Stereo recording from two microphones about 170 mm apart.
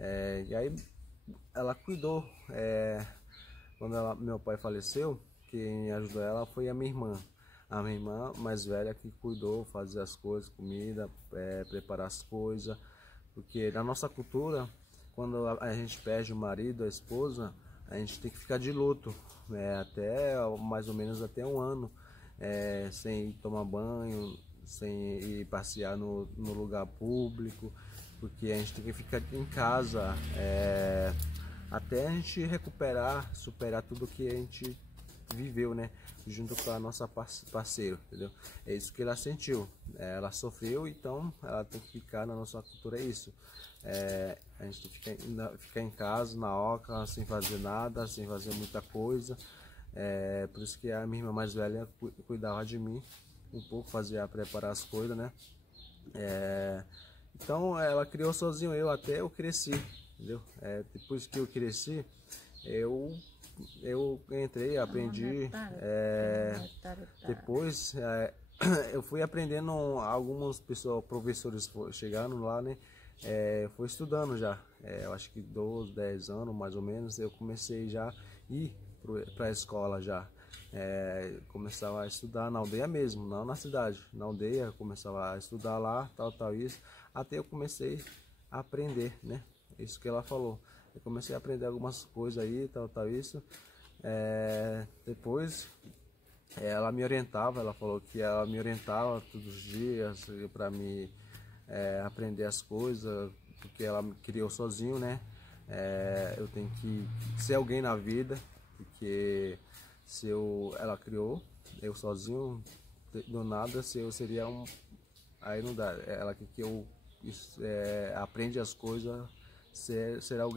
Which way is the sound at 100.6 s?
20° left (ahead or behind).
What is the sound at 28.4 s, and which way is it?
Speech, 15° left (ahead or behind).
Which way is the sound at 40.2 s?
15° left (ahead or behind).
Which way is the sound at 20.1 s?
15° left (ahead or behind).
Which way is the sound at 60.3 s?
15° left (ahead or behind).